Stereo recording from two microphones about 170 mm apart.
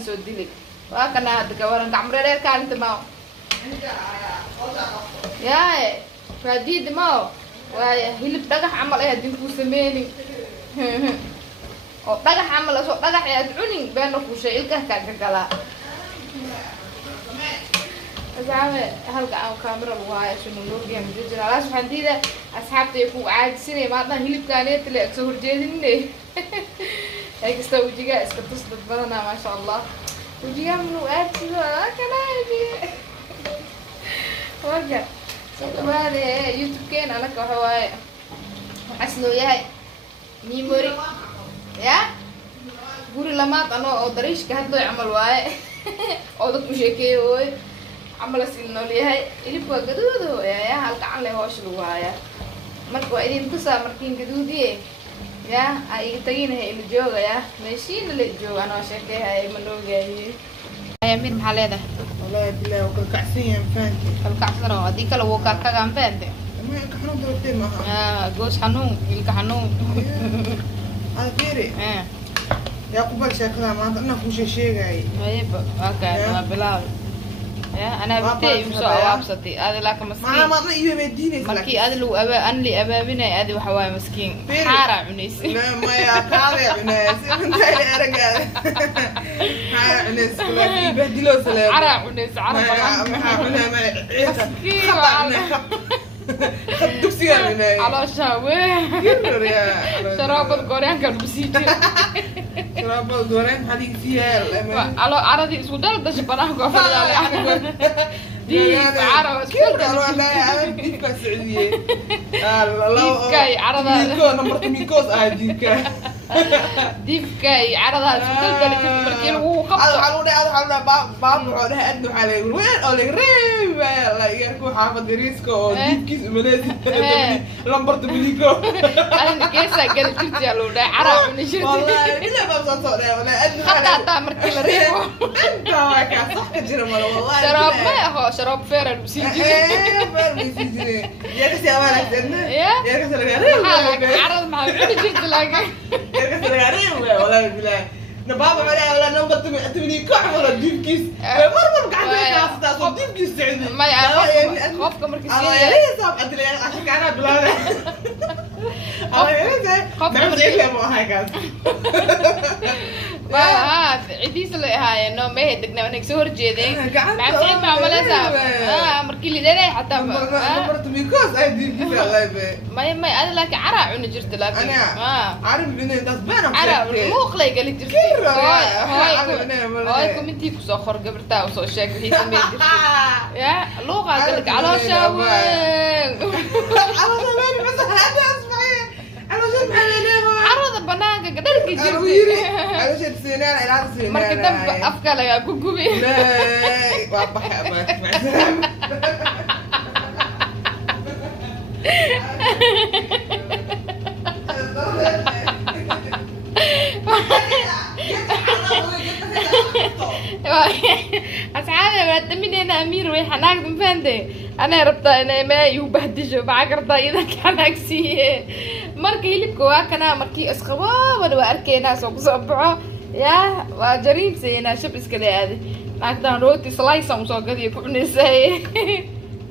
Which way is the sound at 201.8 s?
Centre (ahead or behind).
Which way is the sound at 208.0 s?
Centre (ahead or behind).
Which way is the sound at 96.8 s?
40° left (ahead or behind).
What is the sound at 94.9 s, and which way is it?
Speech, 10° right (ahead or behind).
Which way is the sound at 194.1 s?
5° right (ahead or behind).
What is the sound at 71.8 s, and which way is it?
Speech, 10° right (ahead or behind).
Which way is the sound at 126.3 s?
35° left (ahead or behind).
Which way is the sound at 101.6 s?
40° left (ahead or behind).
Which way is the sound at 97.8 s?
10° right (ahead or behind).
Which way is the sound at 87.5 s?
45° left (ahead or behind).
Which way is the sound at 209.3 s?
5° right (ahead or behind).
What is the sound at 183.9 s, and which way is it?
A woman's voice, 5° right (ahead or behind).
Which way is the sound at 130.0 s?
5° right (ahead or behind).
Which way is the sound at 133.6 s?
Centre (ahead or behind).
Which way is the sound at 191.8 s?
5° right (ahead or behind).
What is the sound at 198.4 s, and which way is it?
Speech, centre (ahead or behind).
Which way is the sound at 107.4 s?
30° left (ahead or behind).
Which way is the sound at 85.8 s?
40° left (ahead or behind).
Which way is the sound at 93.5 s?
45° left (ahead or behind).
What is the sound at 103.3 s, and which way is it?
Speech, 40° left (ahead or behind).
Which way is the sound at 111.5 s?
10° right (ahead or behind).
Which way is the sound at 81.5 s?
10° right (ahead or behind).